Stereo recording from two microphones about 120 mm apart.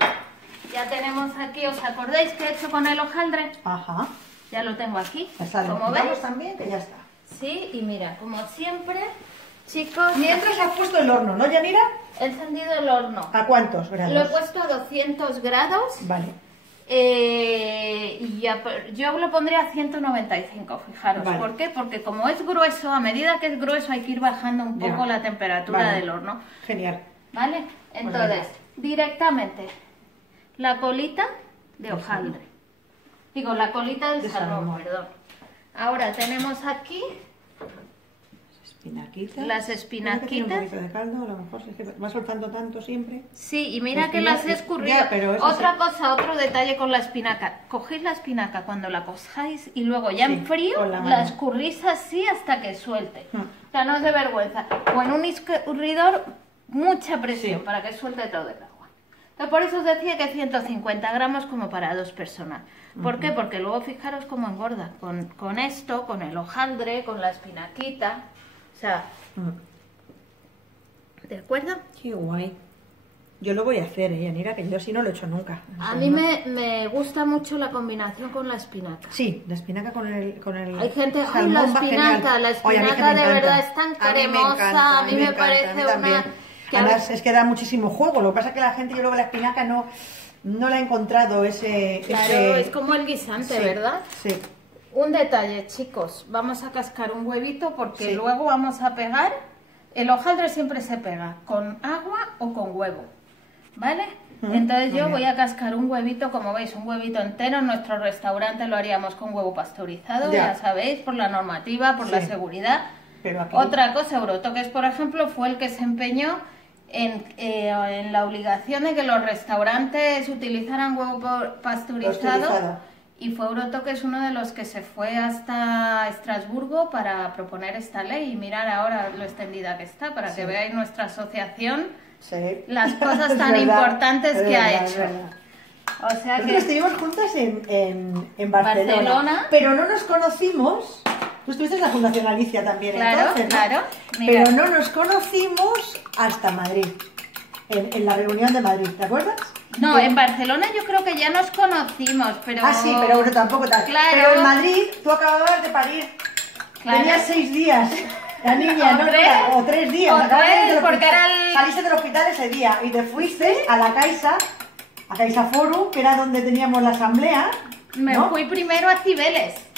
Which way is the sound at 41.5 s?
50° right (ahead or behind).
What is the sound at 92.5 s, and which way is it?
A woman's voice, 55° right (ahead or behind).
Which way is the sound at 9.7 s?
25° right (ahead or behind).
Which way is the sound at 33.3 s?
5° right (ahead or behind).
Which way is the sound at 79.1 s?
90° right.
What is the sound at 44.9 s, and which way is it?
Speech, 60° right (ahead or behind).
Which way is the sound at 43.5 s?
Centre (ahead or behind).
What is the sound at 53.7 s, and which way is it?
A woman's voice, 15° left (ahead or behind).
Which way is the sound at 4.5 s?
15° right (ahead or behind).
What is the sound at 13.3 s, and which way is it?
Speech, 90° right.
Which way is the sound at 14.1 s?
40° right (ahead or behind).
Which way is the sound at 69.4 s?
50° right (ahead or behind).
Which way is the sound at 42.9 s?
60° right (ahead or behind).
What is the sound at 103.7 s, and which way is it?
A woman's voice, 10° right (ahead or behind).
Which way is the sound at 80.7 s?
40° right (ahead or behind).